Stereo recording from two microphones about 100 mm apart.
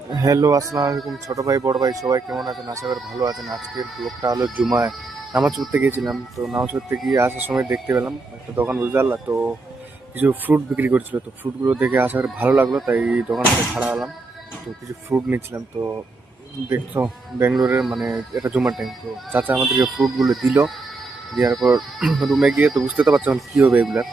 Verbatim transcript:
Hello, আসসালামু আলাইকুম ছোট ভাই বড় ভাই সবাই কেমন আছেন? আশা করি ভালো আছেন। আজকের ব্লগটা হলো জুমায় নামাজ পড়তে গিয়েছিলাম, তো নামাজ পড়তে গিয়ে আসার সময় দেখতে পেলাম একটা দোকান, বুঝতে পারলাম তো কিছু ফ্রুট বিক্রি করছিল। তো ফ্রুটগুলো দেখে আশা করি ভালো লাগলো, তাই দোকানটাতে খাড়া হলাম, তো কিছু ফ্রুট নিচ্ছিলাম। তো দেখতো ব্যাঙ্গালোরের মানে এটা জুমার টাইম, তো চাচা আমাদেরকে ফ্রুটগুলো দিল। দেওয়ার পর রুমে গিয়ে তো বুঝতে তো পারছো কী হবে এগুলার।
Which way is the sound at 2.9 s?
40° right (ahead or behind).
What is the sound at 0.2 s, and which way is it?
Speech, 35° right (ahead or behind).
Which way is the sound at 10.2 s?
15° right (ahead or behind).